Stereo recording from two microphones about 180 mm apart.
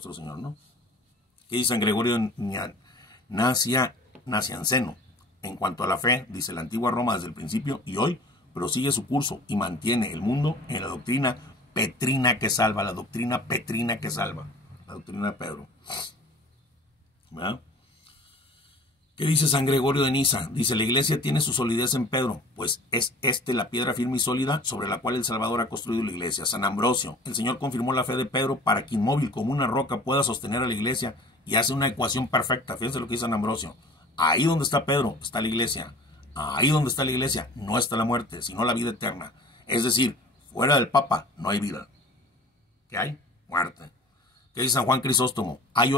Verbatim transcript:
nuestro Señor, ¿no? Y dice San Gregorio Nacia, Nacianceno, en cuanto a la fe, dice la antigua Roma desde el principio y hoy prosigue su curso y mantiene el mundo en la doctrina petrina que salva, la doctrina petrina que salva, la doctrina de Pedro. ¿Verdad? ¿Qué dice San Gregorio de Niza? Dice, la iglesia tiene su solidez en Pedro, pues es este la piedra firme y sólida sobre la cual el Salvador ha construido la iglesia. San Ambrosio, el Señor confirmó la fe de Pedro para que inmóvil como una roca pueda sostener a la iglesia y hace una ecuación perfecta. Fíjense lo que dice San Ambrosio. Ahí donde está Pedro, está la iglesia. Ahí donde está la iglesia, no está la muerte, sino la vida eterna. Es decir, fuera del Papa no hay vida. ¿Qué hay? Muerte. ¿Qué dice San Juan Crisóstomo? Hay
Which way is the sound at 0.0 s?
25° left (ahead or behind).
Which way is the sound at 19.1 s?
30° left (ahead or behind).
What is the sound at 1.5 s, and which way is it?
A man's voice, 25° left (ahead or behind).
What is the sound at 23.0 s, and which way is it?
Speech, 25° left (ahead or behind).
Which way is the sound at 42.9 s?
20° left (ahead or behind).